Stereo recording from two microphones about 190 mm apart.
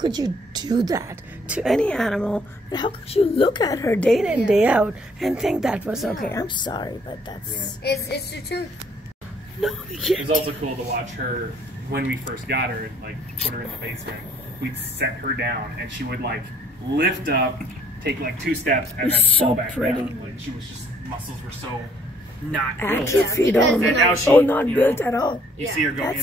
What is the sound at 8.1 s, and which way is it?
A woman's voice, 60° left (ahead or behind).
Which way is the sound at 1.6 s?
Centre (ahead or behind).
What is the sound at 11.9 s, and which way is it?
Speech, 60° right (ahead or behind).